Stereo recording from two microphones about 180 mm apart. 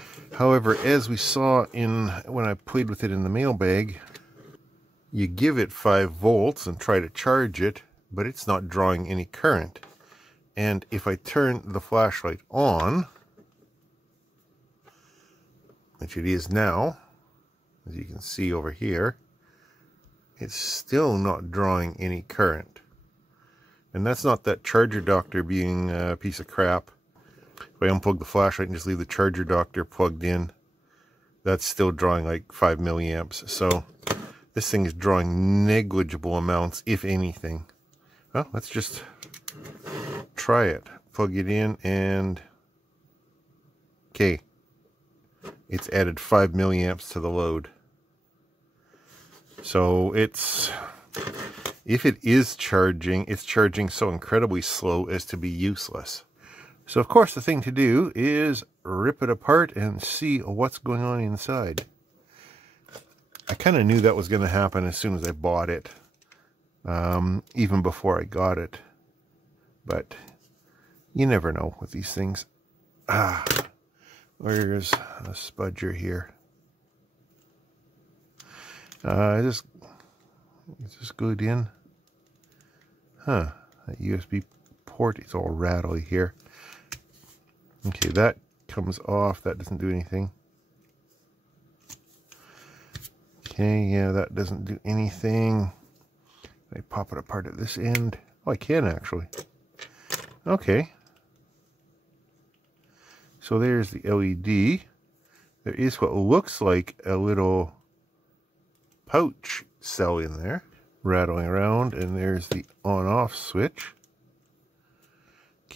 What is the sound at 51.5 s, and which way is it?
Speech, centre (ahead or behind).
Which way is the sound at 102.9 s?
5° right (ahead or behind).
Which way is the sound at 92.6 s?
Centre (ahead or behind).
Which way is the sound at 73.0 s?
15° right (ahead or behind).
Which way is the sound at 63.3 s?
35° right (ahead or behind).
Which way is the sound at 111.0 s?
10° right (ahead or behind).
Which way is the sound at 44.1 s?
Centre (ahead or behind).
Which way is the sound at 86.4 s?
5° right (ahead or behind).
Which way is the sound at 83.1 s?
5° right (ahead or behind).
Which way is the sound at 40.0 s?
10° right (ahead or behind).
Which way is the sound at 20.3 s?
Centre (ahead or behind).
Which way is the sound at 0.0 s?
5° right (ahead or behind).